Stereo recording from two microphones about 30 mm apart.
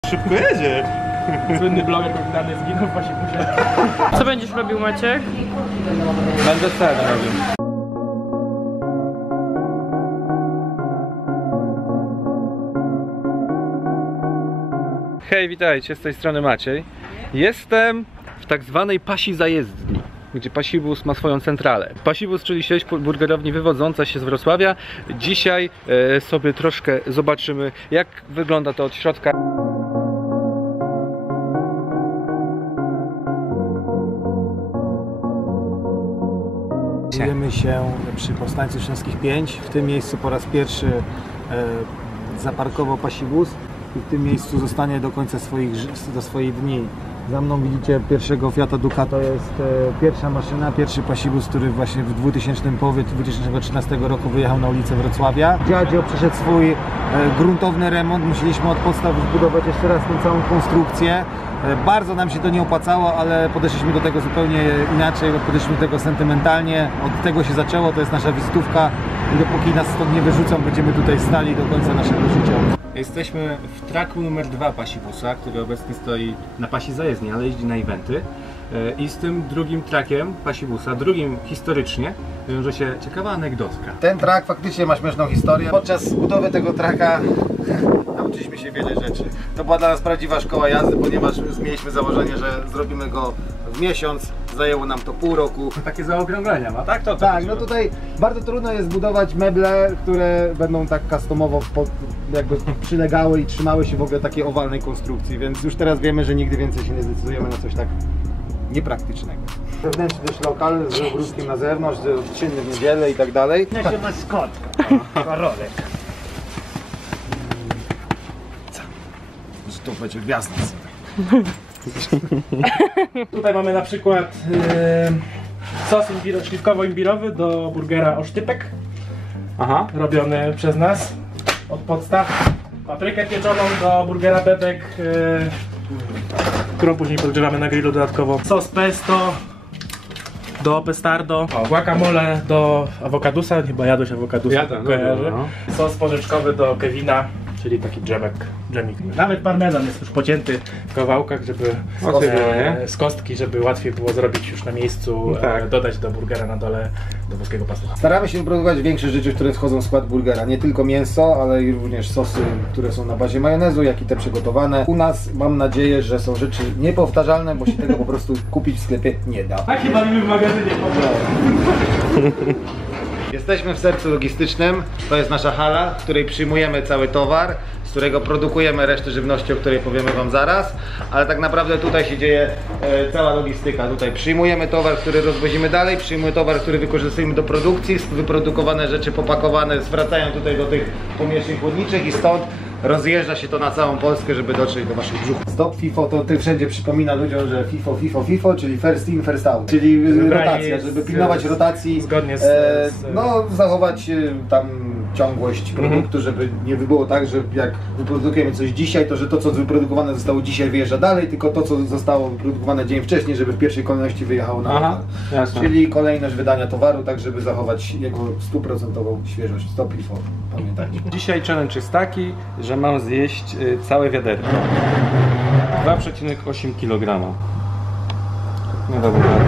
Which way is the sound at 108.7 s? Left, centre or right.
Left.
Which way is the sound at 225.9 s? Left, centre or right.
Centre.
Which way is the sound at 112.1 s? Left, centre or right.
Right.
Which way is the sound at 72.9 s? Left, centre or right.
Centre.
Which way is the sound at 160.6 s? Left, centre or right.
Centre.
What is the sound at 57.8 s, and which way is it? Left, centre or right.
Speech, centre.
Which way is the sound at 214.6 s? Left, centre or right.
Centre.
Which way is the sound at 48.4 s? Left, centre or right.
Left.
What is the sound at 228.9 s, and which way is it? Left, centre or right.
Speech, centre.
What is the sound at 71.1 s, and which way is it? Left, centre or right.
Speech, centre.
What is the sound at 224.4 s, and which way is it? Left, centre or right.
Vehicle, centre.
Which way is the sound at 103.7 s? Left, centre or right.
Left.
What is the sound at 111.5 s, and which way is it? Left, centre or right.
Speech, left.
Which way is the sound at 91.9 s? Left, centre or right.
Centre.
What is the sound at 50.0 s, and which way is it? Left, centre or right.
Speech, centre.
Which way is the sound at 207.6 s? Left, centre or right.
Centre.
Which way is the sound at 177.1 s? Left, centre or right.
Right.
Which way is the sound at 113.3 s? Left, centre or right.
Left.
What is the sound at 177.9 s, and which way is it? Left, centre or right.
Speech, centre.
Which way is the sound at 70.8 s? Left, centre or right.
Left.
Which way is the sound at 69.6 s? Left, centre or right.
Left.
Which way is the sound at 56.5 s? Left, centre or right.
Centre.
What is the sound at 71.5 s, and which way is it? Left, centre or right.
Speech, left.